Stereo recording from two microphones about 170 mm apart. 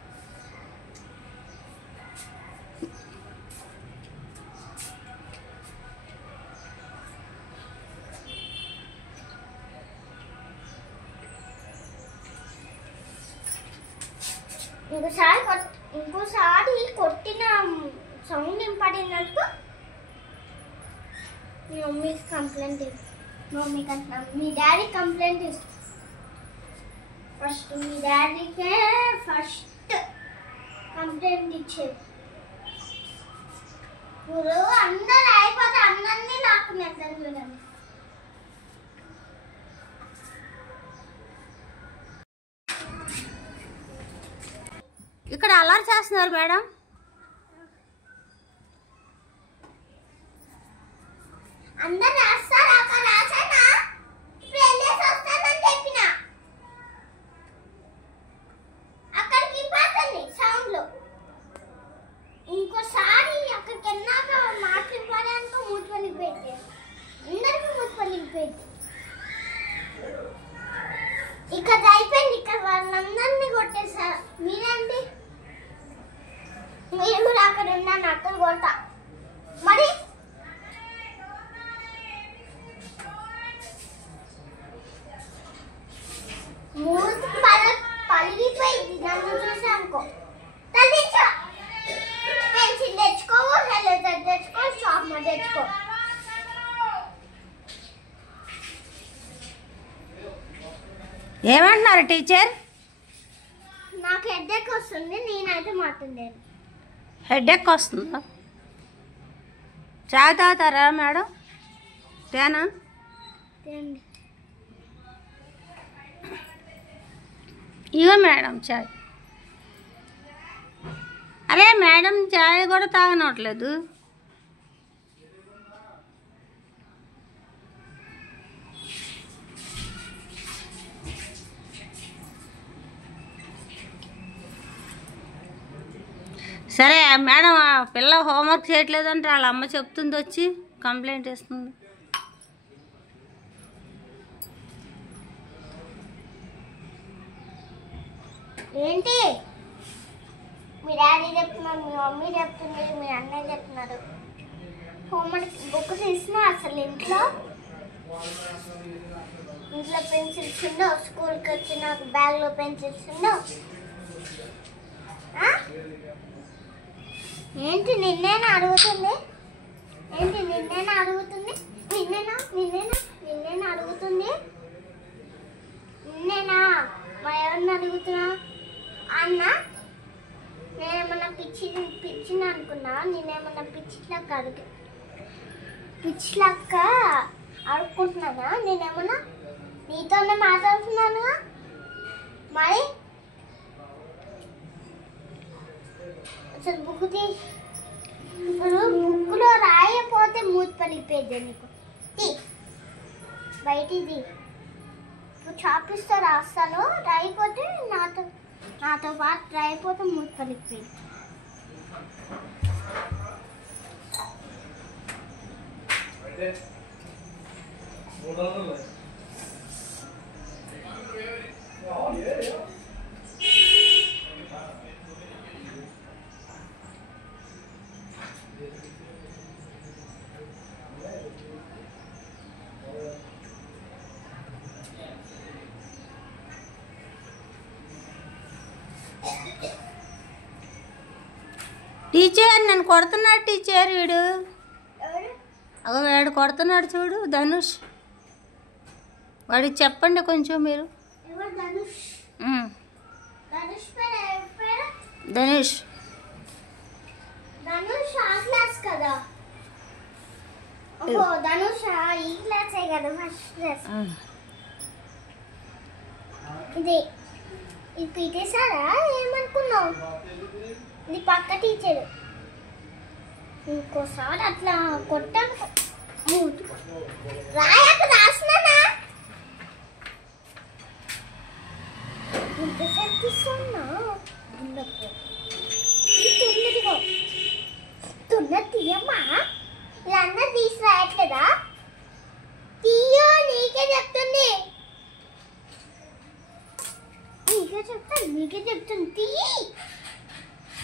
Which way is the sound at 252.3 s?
15° left (ahead or behind).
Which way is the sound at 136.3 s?
Centre (ahead or behind).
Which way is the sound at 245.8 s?
20° left (ahead or behind).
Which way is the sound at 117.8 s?
5° right (ahead or behind).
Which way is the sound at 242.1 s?
20° left (ahead or behind).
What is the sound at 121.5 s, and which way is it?
A woman's voice, 5° right (ahead or behind).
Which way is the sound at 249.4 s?
20° left (ahead or behind).